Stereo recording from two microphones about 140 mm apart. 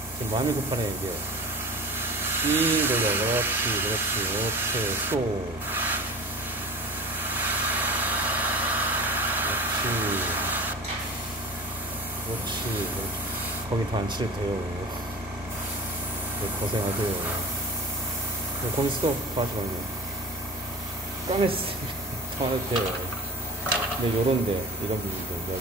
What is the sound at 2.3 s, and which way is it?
Speech, 15° right (ahead or behind).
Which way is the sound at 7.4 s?
15° right (ahead or behind).